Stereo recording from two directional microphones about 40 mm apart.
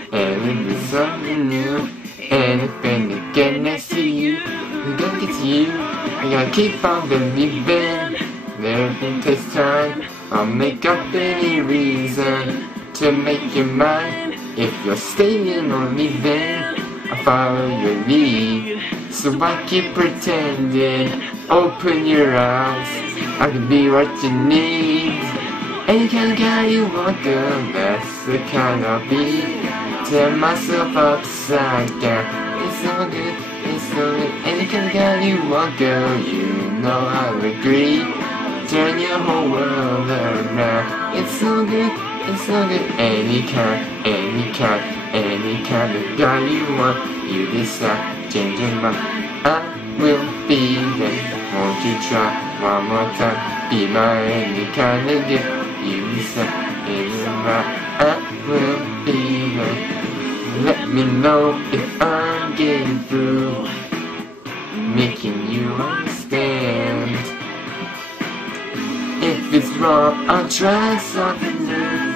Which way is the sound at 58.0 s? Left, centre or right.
Centre.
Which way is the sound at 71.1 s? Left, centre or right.
Right.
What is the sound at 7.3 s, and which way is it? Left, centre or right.
Music, centre.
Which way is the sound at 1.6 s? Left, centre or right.
Right.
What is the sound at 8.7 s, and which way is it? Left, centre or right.
Speech, right.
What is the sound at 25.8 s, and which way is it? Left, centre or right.
Speech, centre.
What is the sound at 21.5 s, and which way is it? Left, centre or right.
Speech, centre.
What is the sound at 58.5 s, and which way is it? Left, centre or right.
Music, right.